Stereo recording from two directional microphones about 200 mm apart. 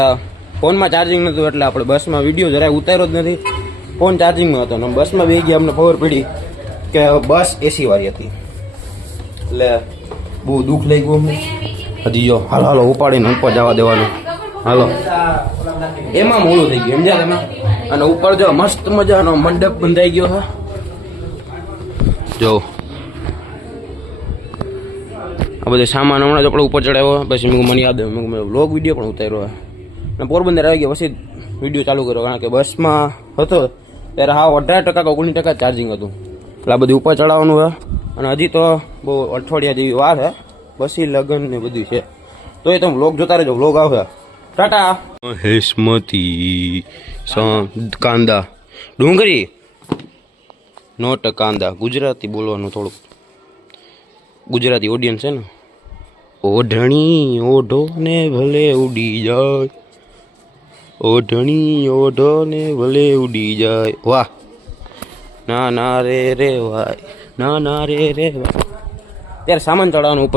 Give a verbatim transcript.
ફોનમાં ચાર્જિંગ નતું એટલે આપણે બસમાં વિડીયો જરાય ઉતાર્યો જ નથી. ફોન ચાર્જિંગમાં હતો ને બસમાં બેસી ગયા અમને ખબર પડી કે બસ એસી વાળી હતી એટલે બહુ દુઃખ લઈ ગયું અમને. હજી જો હાલો હાલો ઉપાડીને ઉપર જવા દેવાનું. હાલો એમાં મોડું થઈ ગયું સમજ્યા તમે. અને ઉપર જો મસ્ત મજાનો મંડપ બંધાઈ ગયો છે જો. આ બધો સામાન હમણાં જ આપણે ઉપર ચડાવ્યો પછી મેં મને યાદ આવ્યું મેં વ્લોગ વિડીયો પણ ઉતાર્યો અને પોરબંદર આવી ગયો પછી વિડીયો ચાલુ કર્યો કારણ કે બસમાં હતો ત્યારે હા અઢાર ટકા કે ઓગણીસ ટકા ચાર્જિંગ હતું એટલે આ બધું ઉપર ચડાવવાનું છે. અને હજી તો બહુ અઠવાડિયા જેવી વાર છે પછી લગ્ન ને બધું છે તો એ તમે વ્લોગ જોતા રહેજો. વ્લોગ આવે. ટાટા. હેસમતી કાંદા ડુંગળી નોટ કાંદા ગુજરાતી બોલવાનું થોડુંક ગુજરાતી ઓડિયન્સ છે ને. ઓઢણી ઓઢો ને ભલે ઉડી જાય ઓઢણી ઓઢો ને ભલે ઉડી જાય. વાહ ના ના રે રે વાય ના ના રે રે વાય. ત્યારે સામાન ચડાવવાનું ઉપર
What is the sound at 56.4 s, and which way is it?
Speech, 15° left (ahead or behind).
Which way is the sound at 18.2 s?
15° left (ahead or behind).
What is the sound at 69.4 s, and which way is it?
Speech, 15° left (ahead or behind).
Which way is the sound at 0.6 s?
20° left (ahead or behind).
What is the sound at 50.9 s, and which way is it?
Speech, 20° left (ahead or behind).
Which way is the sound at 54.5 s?
10° left (ahead or behind).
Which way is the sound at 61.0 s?
10° left (ahead or behind).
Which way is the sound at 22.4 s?
Centre (ahead or behind).